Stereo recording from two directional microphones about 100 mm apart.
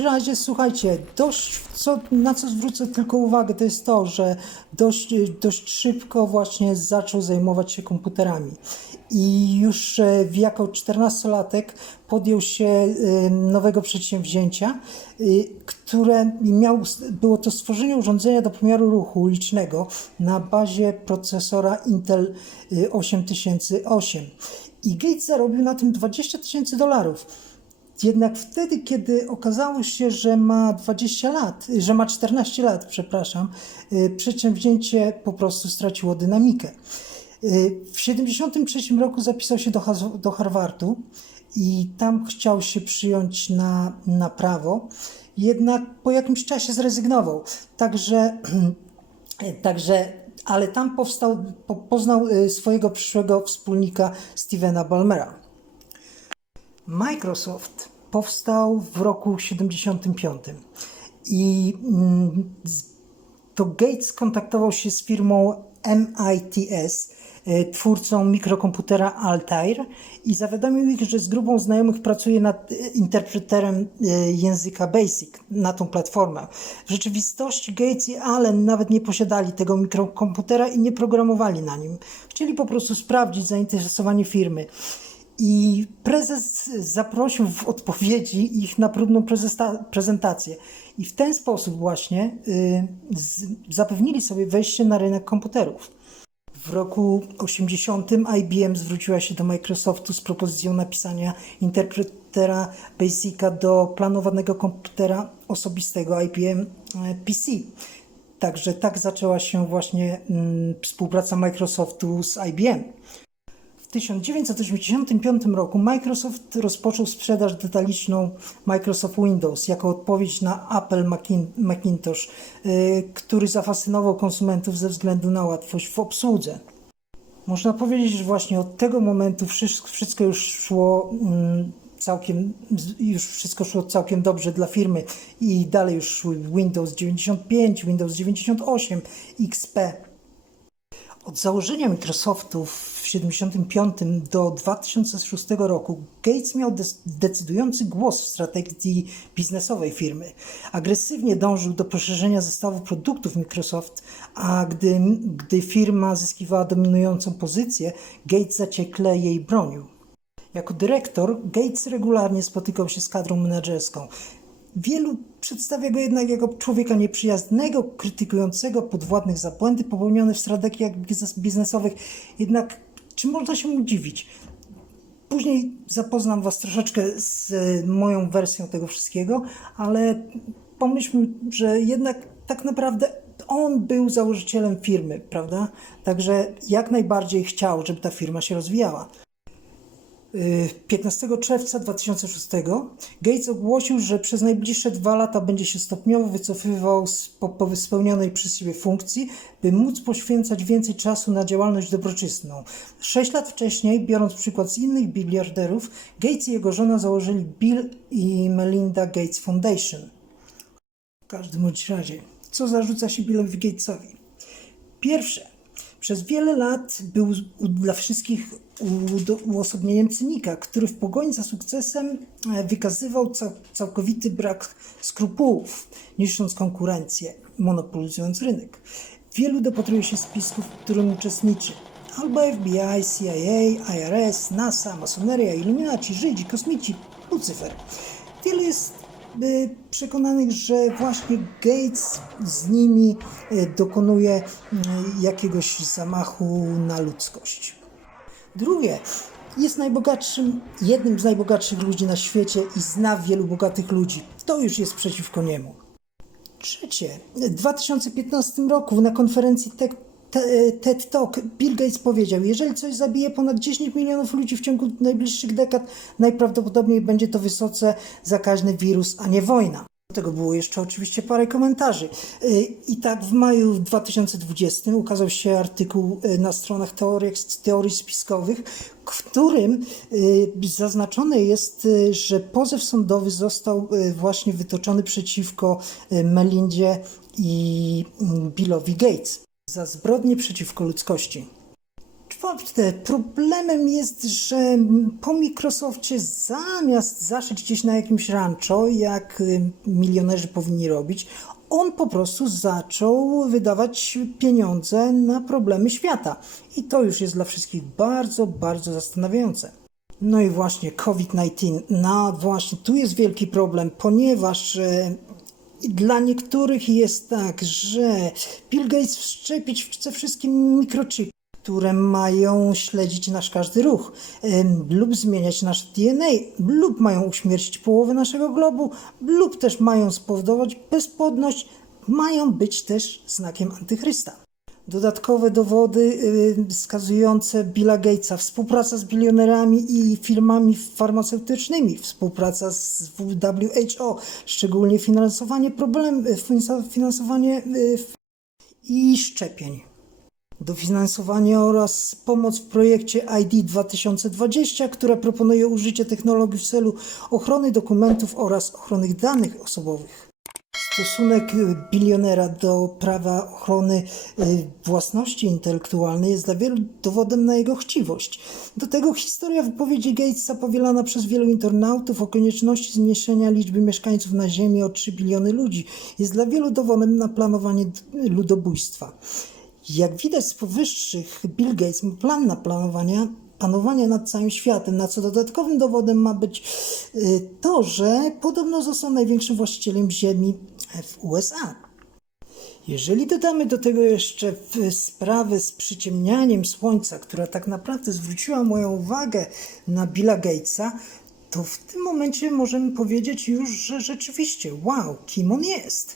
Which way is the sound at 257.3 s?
40° right (ahead or behind).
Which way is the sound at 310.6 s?
25° right (ahead or behind).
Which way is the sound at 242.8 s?
30° right (ahead or behind).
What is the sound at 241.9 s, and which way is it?
Speech, 5° left (ahead or behind).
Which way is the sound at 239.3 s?
40° right (ahead or behind).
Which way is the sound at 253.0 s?
35° right (ahead or behind).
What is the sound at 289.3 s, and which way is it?
Speech, 30° right (ahead or behind).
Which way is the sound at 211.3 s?
25° right (ahead or behind).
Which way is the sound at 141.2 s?
5° right (ahead or behind).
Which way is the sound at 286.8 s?
40° right (ahead or behind).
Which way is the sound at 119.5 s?
25° right (ahead or behind).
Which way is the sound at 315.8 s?
55° right (ahead or behind).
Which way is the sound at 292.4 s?
35° right (ahead or behind).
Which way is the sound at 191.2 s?
35° right (ahead or behind).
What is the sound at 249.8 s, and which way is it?
Speech, 45° right (ahead or behind).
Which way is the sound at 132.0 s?
35° right (ahead or behind).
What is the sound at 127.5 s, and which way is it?
Speech, 10° right (ahead or behind).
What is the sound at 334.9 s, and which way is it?
Speech, 35° right (ahead or behind).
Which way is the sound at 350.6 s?
30° right (ahead or behind).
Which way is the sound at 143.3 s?
20° right (ahead or behind).